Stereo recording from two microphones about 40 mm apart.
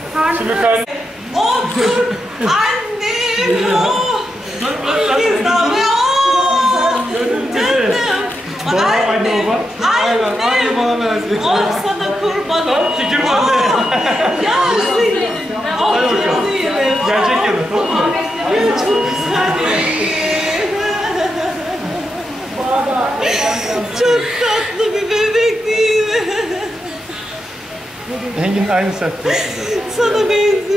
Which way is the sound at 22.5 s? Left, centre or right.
Right.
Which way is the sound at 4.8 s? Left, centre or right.
Centre.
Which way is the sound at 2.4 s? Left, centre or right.
Centre.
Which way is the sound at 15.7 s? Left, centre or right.
Centre.